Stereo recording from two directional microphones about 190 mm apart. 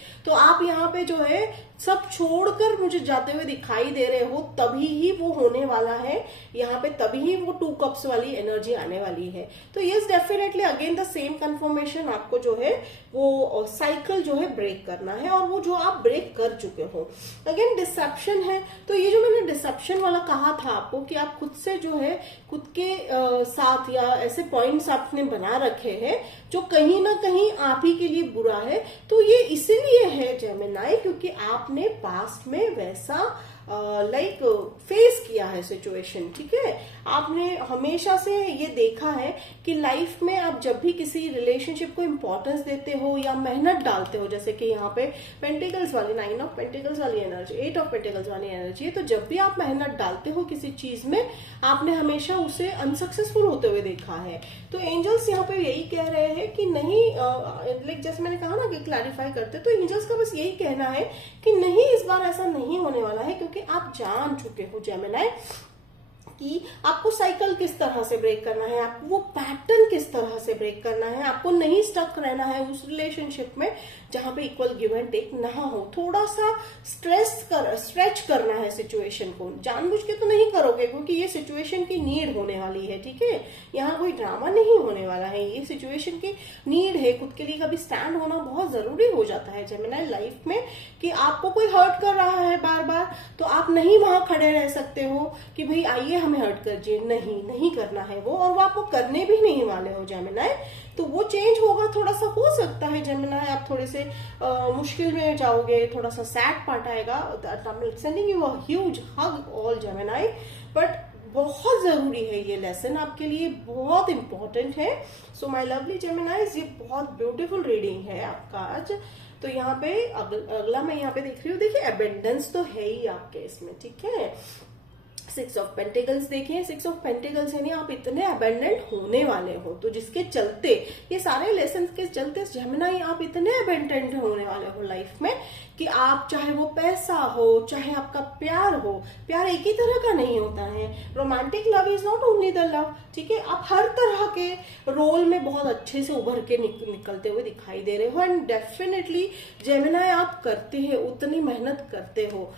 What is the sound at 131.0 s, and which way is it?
A woman's voice, 40° right (ahead or behind).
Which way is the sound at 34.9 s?
45° right (ahead or behind).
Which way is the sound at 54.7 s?
35° right (ahead or behind).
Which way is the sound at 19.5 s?
40° right (ahead or behind).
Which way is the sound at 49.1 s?
40° right (ahead or behind).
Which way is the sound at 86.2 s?
40° right (ahead or behind).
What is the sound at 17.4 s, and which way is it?
A woman's voice, 40° right (ahead or behind).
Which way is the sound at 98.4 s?
35° right (ahead or behind).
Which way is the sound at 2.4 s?
45° right (ahead or behind).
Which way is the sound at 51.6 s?
40° right (ahead or behind).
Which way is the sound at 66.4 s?
35° right (ahead or behind).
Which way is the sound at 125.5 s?
40° right (ahead or behind).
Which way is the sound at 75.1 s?
40° right (ahead or behind).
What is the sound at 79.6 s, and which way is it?
A woman's voice, 40° right (ahead or behind).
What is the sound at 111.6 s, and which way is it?
A woman's voice, 40° right (ahead or behind).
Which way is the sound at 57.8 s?
35° right (ahead or behind).